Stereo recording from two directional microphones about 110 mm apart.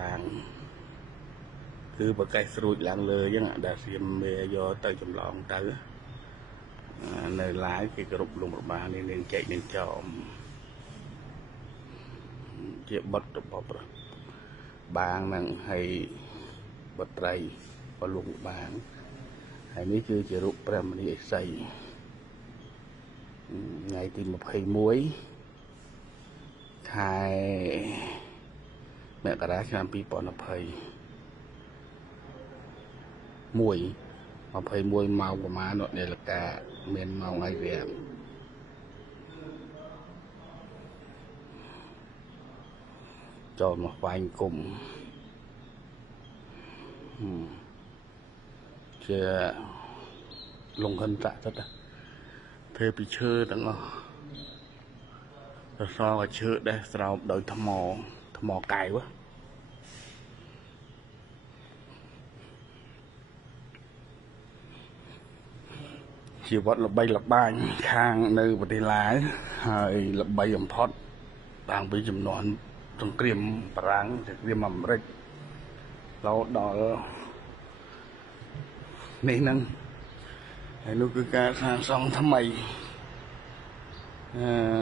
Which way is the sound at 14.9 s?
15° left (ahead or behind).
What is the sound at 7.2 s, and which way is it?
Speech, 25° right (ahead or behind).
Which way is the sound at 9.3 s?
25° right (ahead or behind).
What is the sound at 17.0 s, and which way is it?
Speech, 25° left (ahead or behind).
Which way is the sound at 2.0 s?
40° right (ahead or behind).